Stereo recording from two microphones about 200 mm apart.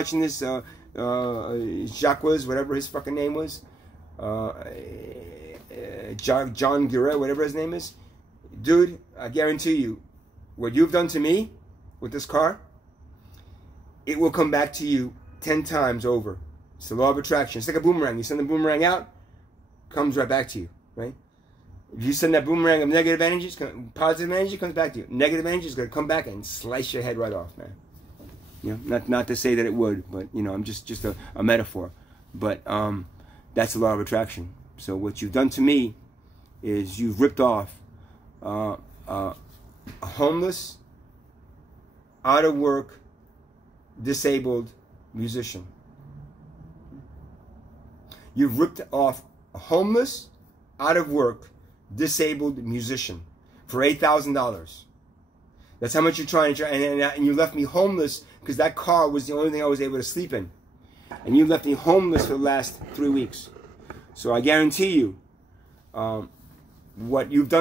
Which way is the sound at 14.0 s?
20° left (ahead or behind).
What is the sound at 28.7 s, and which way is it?
Speech, 10° left (ahead or behind).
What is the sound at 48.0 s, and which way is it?
A man's voice, 15° left (ahead or behind).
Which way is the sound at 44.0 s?
15° left (ahead or behind).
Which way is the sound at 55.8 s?
20° left (ahead or behind).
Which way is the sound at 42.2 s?
15° left (ahead or behind).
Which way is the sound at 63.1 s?
5° left (ahead or behind).